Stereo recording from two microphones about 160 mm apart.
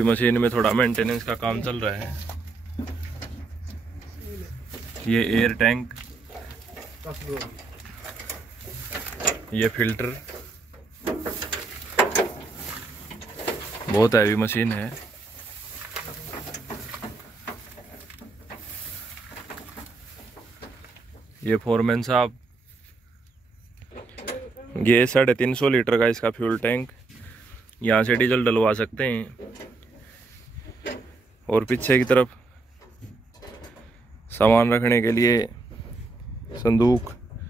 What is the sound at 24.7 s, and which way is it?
Speech, 10° left (ahead or behind).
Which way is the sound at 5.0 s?
5° left (ahead or behind).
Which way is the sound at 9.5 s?
10° left (ahead or behind).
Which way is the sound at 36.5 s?
25° left (ahead or behind).